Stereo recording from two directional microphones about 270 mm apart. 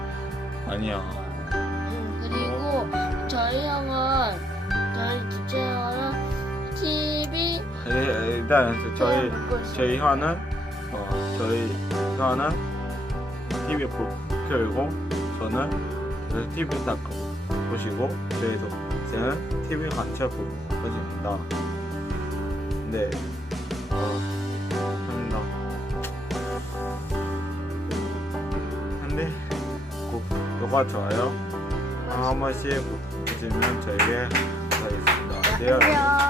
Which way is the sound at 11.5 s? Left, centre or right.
Centre.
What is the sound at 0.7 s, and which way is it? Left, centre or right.
Speech, centre.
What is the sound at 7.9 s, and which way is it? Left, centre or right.
Speech, centre.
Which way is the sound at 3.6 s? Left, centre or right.
Centre.